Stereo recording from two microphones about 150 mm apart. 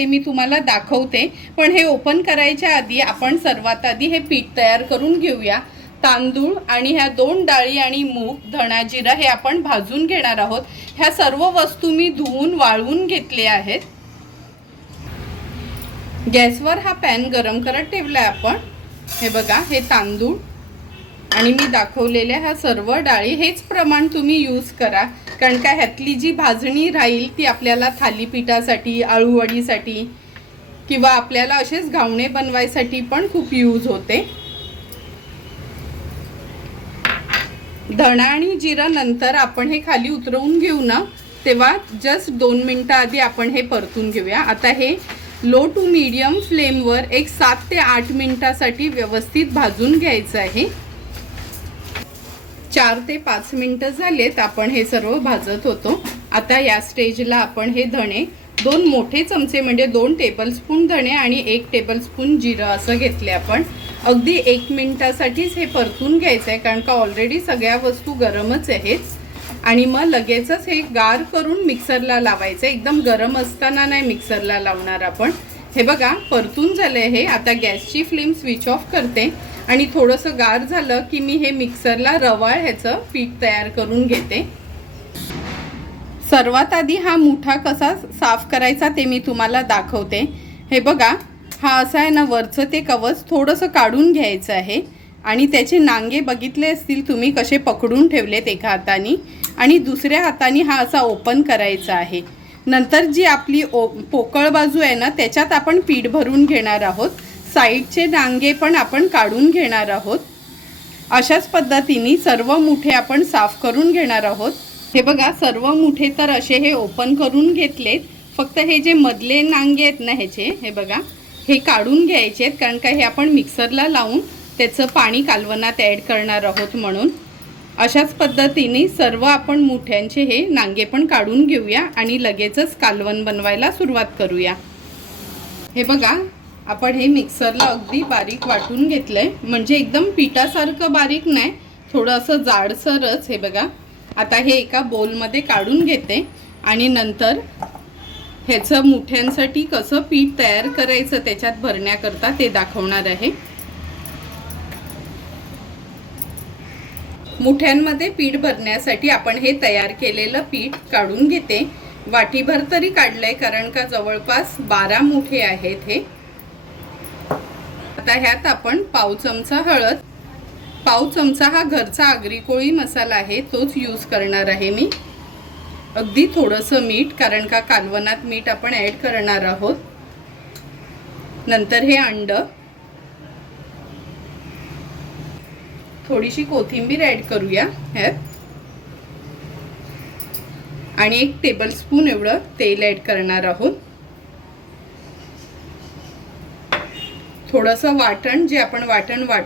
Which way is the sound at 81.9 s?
90° right.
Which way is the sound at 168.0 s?
90° right.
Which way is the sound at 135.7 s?
55° right (ahead or behind).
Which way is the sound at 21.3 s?
90° right.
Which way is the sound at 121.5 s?
70° right (ahead or behind).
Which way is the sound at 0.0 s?
75° right (ahead or behind).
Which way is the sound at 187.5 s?
90° right.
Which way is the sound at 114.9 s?
70° right (ahead or behind).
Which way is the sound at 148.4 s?
45° right (ahead or behind).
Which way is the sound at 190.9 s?
90° right.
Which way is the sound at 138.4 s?
60° right (ahead or behind).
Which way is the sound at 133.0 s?
90° right.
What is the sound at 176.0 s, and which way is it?
A woman's voice, 90° right.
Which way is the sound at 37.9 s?
75° right (ahead or behind).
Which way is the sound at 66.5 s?
90° right.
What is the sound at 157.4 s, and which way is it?
A woman's voice, 90° right.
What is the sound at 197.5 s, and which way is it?
A woman's voice, 90° right.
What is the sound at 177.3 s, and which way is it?
A woman's voice, 90° right.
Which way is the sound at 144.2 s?
65° right (ahead or behind).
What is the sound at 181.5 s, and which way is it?
A woman's voice, 90° right.